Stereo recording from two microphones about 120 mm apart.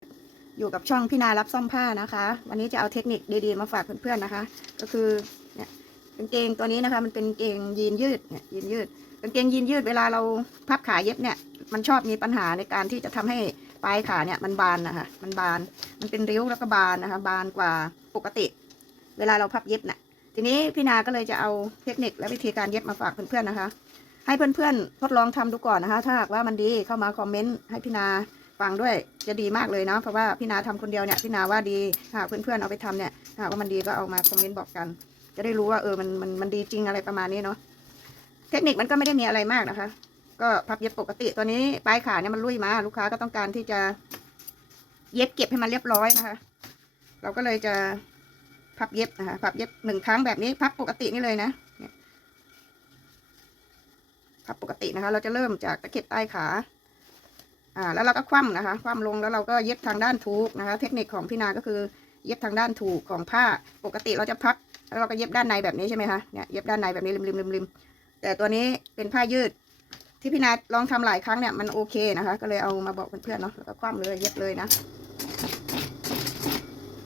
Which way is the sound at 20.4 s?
15° left (ahead or behind).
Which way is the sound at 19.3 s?
30° left (ahead or behind).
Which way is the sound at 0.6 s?
25° left (ahead or behind).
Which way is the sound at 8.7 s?
10° left (ahead or behind).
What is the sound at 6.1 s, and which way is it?
A woman's voice, 30° left (ahead or behind).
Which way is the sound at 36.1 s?
20° left (ahead or behind).